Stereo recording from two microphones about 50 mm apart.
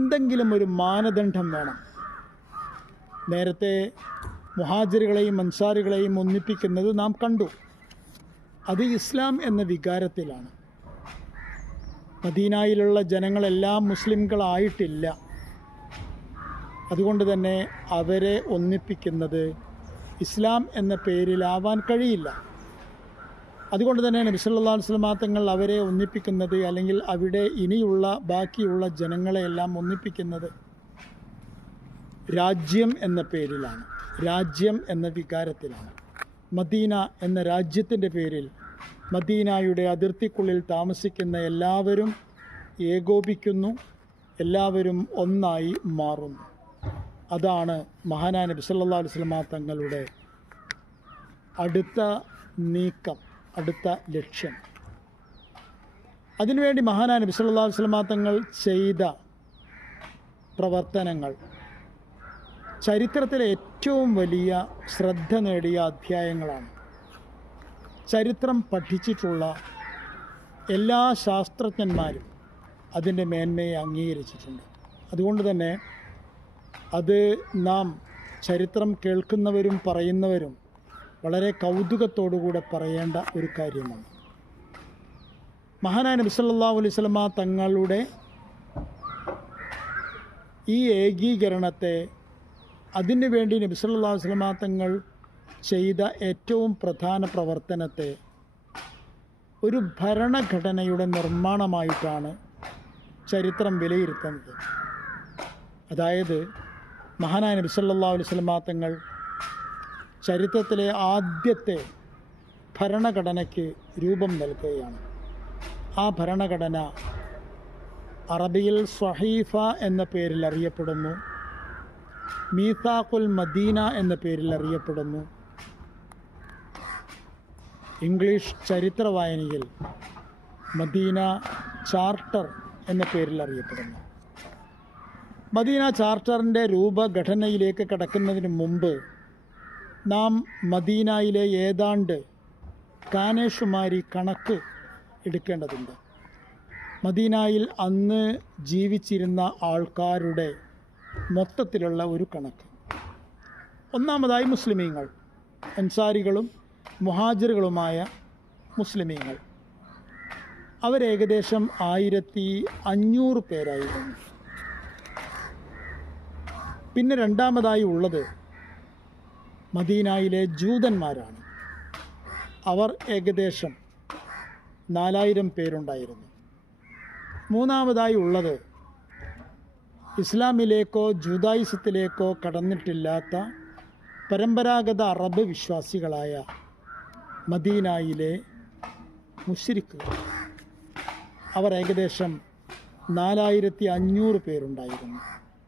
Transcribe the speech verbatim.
എന്തെങ്കിലും ഒരു മാനദണ്ഡം വേണം. നേരത്തെ മുഹാജിറുകളെയും അൻസാരികളെയും ഒന്നിപ്പിക്കുന്നത് നാം കണ്ടു. അത് ഇസ്ലാം എന്ന വികാരത്തിലാണ്. മദീനയിലുള്ള ജനങ്ങളെല്ലാം മുസ്ലിംകളായിട്ടില്ല. അതുകൊണ്ട് തന്നെ അവരെ ഒന്നിപ്പിക്കുന്നത് ഇസ്ലാം എന്ന പേരിലാവാൻ കഴിയില്ല. അതുകൊണ്ട് തന്നെ നബി സല്ലല്ലാഹു അലൈഹി വസല്ലം തങ്ങൾ അവരെ ഒന്നിപ്പിക്കുന്നത്, അല്ലെങ്കിൽ അവിടെ ഇനിയുള്ള ബാക്കിയുള്ള ജനങ്ങളെയെല്ലാം ഒന്നിപ്പിക്കുന്നത് രാജ്യം എന്ന പേരിലാണ്, രാജ്യം എന്ന വികാരത്തിലാണ്. മദീന എന്ന രാജ്യത്തിൻ്റെ പേരിൽ മദീനയുടെ അതിർത്തിക്കുള്ളിൽ താമസിക്കുന്ന എല്ലാവരും ഏകോപിക്കുന്നു, എല്ലാവരും ഒന്നായി മാറുന്നു. അതാണ് മഹാനായ നബി സല്ലല്ലാഹു അലൈഹി വസല്ലം തങ്ങളുടെ അടുത്ത നീക്കം, അടുത്ത ലക്ഷ്യം. അതിനുവേണ്ടി മഹാനായ നബി സല്ലല്ലാഹു അലൈഹി വസല്ലം തങ്ങൾ ചെയ്ത പ്രവർത്തനങ്ങൾ ചരിത്രത്തിലെ ഏറ്റവും വലിയ ശ്രദ്ധ നേടിയ അധ്യായങ്ങളാണ്. ചരിത്രം പഠിച്ചിട്ടുള്ള എല്ലാ ശാസ്ത്രജ്ഞന്മാരും അതിൻ്റെ മേന്മയെ അംഗീകരിച്ചിട്ടുണ്ട്. അതുകൊണ്ട് തന്നെ അത് നാം ചരിത്രം കേൾക്കുന്നവരും പറയുന്നവരും വളരെ കൗതുകത്തോടുകൂടെ പറയേണ്ട ഒരു കാര്യമാണ്. മഹാനായ നബി സല്ലല്ലാഹു അലൈഹി വസല്ലം തങ്ങളുടെ ഈ ഏകീകരണത്തെ, അതിനു വേണ്ടി നബി സല്ലല്ലാഹു അലൈഹി വസല്ലം തങ്ങൾ ചെയ്ത ഏറ്റവും പ്രധാന പ്രവർത്തനത്തെ ഒരു ഭരണഘടനയുടെ നിർമ്മാണമായിട്ടാണ് ചരിത്രം വിലയിരുത്തുന്നത്. അതായത് മഹാനായ നബി സല്ലല്ലാഹു അലൈഹി വസല്ലം തങ്ങൾ ചരിത്രത്തിലെ ആദ്യത്തെ ഭരണഘടനയ്ക്ക് രൂപം നൽകുകയാണ്. ആ ഭരണഘടന അറബിയിൽ സ്വഹീഫ എന്ന പേരിൽ അറിയപ്പെടുന്നു, മീസാഖുൽ മദീന എന്ന പേരിൽ അറിയപ്പെടുന്നു. ഇംഗ്ലീഷ് ചരിത്ര വായനയിൽ മദീന ചാർട്ടർ എന്ന പേരിൽ അറിയപ്പെടുന്നു. മദീന ചാർട്ടറിൻ്റെ രൂപഘടനയിലേക്ക് കടക്കുന്നതിന് മുമ്പ് നാം മദീനയിലെ ഏതാണ്ട് കാനേഷുമാരി കണക്ക് എടുക്കേണ്ടതുണ്ട്. മദീനയിൽ അന്ന് ജീവിച്ചിരുന്ന ആൾക്കാരുടെ മൊത്തത്തിലുള്ള ഒരു കണക്ക്. ഒന്നാമതായി മുസ്ലിമീങ്ങൾ, അൻസാരികളും മുഹാജിറുകളുമായ മുസ്ലിമീങ്ങൾ, അവരേകദേശം ആയിരത്തി അഞ്ഞൂറ് പേരായിരുന്നു. പിന്നെ രണ്ടാമതായി ഉള്ളത് മദീനയിലെ ജൂതന്മാരാണ്. അവർ ഏകദേശം നാലായിരം പേരുണ്ടായിരുന്നു. മൂന്നാമതായി ഉള്ളത് ഇസ്ലാമിലേക്കോ ജൂതായിസത്തിലേക്കോ കടന്നിട്ടില്ലാത്ത പരമ്പരാഗത അറബ് വിശ്വാസികളായ മദീനയിലെ മുശ്രിക്കുകൾ. അവർ ഏകദേശം നാലായിരത്തി അഞ്ഞൂറ് പേരുണ്ടായിരുന്നു.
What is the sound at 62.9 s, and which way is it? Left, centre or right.
Speech, left.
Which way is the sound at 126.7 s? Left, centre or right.
Centre.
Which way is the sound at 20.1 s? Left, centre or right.
Left.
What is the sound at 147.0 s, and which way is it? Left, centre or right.
Speech, left.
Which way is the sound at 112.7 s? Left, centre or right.
Left.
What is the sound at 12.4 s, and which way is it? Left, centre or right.
Speech, left.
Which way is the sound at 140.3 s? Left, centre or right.
Left.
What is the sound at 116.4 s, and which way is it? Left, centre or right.
Speech, centre.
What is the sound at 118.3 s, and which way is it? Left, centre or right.
A man's voice, left.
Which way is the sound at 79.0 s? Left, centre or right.
Centre.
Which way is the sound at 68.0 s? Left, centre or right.
Left.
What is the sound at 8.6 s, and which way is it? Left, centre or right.
A man's voice, centre.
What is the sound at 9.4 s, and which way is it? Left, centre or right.
Speech, left.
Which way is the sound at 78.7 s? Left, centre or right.
Left.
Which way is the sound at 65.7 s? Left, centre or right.
Left.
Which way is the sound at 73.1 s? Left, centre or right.
Centre.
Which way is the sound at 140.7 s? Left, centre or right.
Left.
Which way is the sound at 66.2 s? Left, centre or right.
Left.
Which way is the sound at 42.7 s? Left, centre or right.
Centre.